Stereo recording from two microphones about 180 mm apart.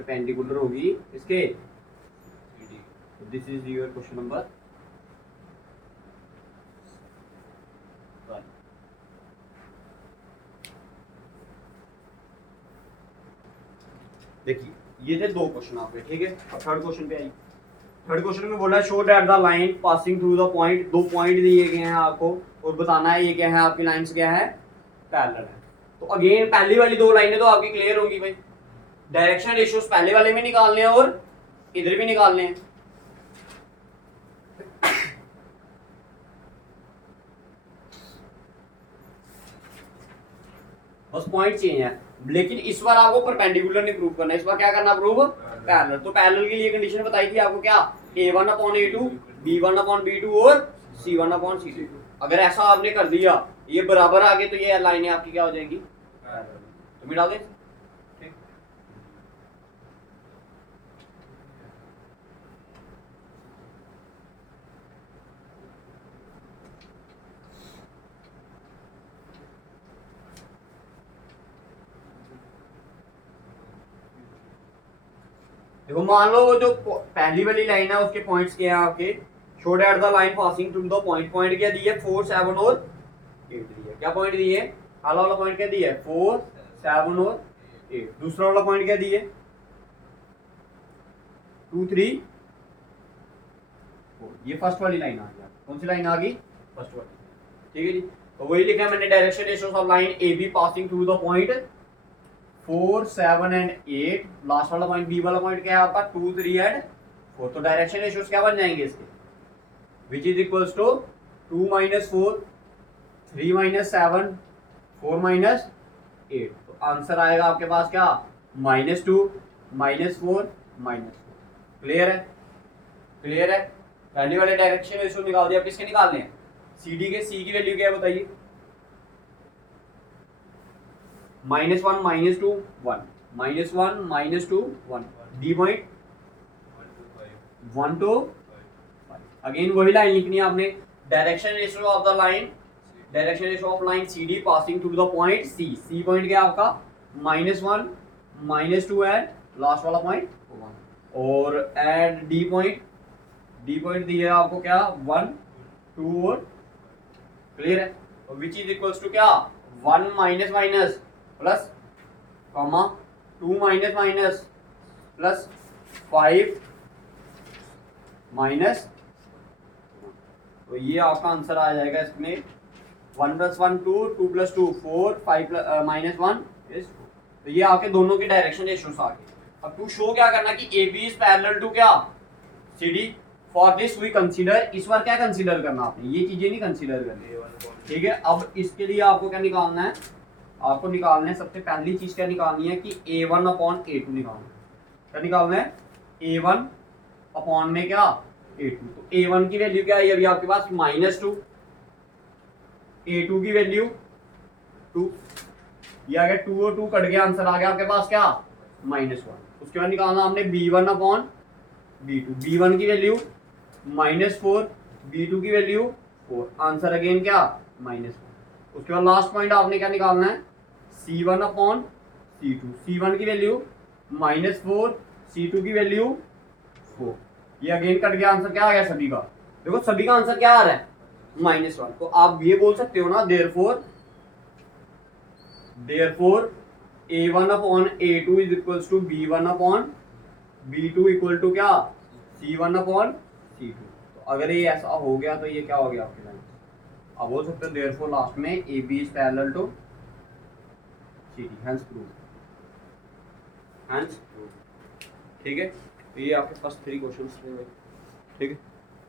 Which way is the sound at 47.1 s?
35° right (ahead or behind).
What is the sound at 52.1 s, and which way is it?
A man's voice, 30° right (ahead or behind).